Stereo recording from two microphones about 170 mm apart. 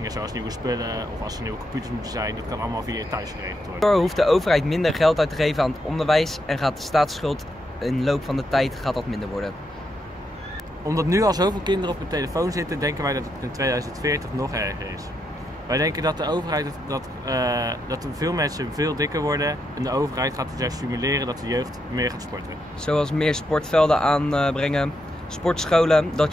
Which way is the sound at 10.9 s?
20° right (ahead or behind).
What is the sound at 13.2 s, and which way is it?
Speech, 20° right (ahead or behind).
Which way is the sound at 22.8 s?
5° left (ahead or behind).